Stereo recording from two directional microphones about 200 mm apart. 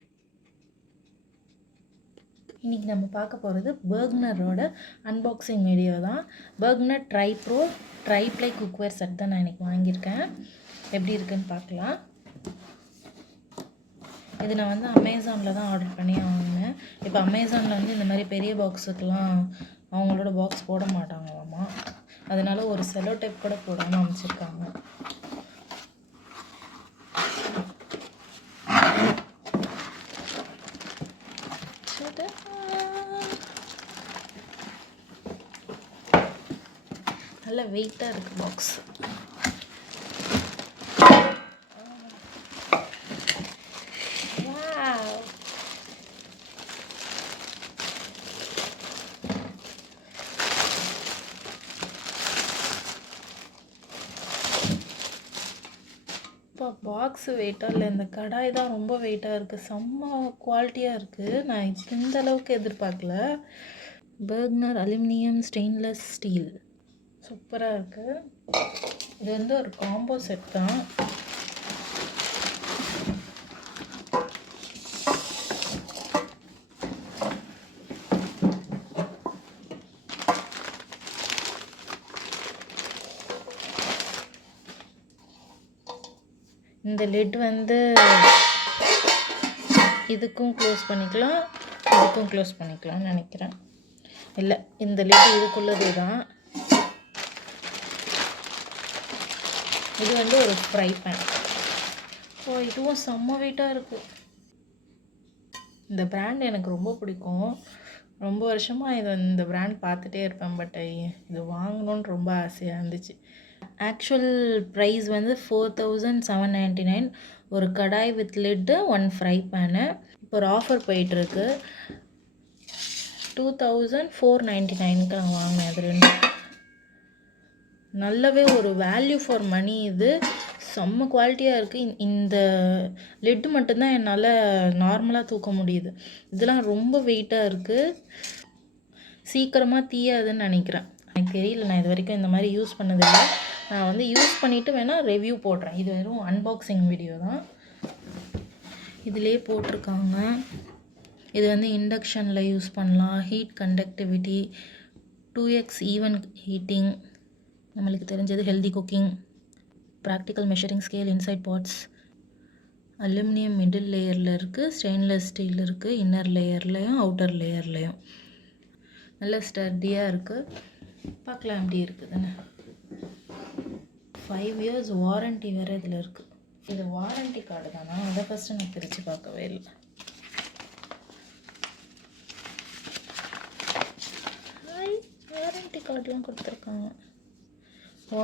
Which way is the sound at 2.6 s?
45° left (ahead or behind).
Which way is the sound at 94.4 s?
45° left (ahead or behind).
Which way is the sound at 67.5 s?
45° left (ahead or behind).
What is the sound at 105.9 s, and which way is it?
Speech, 45° left (ahead or behind).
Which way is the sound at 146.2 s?
50° left (ahead or behind).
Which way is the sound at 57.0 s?
45° left (ahead or behind).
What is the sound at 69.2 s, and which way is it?
Speech, 50° left (ahead or behind).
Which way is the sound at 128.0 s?
45° left (ahead or behind).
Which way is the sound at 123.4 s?
45° left (ahead or behind).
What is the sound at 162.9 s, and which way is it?
Speech, 50° left (ahead or behind).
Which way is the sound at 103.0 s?
50° left (ahead or behind).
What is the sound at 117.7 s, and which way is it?
Speech, 40° left (ahead or behind).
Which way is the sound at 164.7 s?
50° left (ahead or behind).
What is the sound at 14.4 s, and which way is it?
A woman's voice, 50° left (ahead or behind).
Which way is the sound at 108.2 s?
45° left (ahead or behind).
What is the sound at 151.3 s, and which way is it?
Speech, 50° left (ahead or behind).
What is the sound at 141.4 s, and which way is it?
Dishes, 40° left (ahead or behind).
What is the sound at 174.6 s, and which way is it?
Speech, 45° left (ahead or behind).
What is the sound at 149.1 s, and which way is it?
Speech, 50° left (ahead or behind).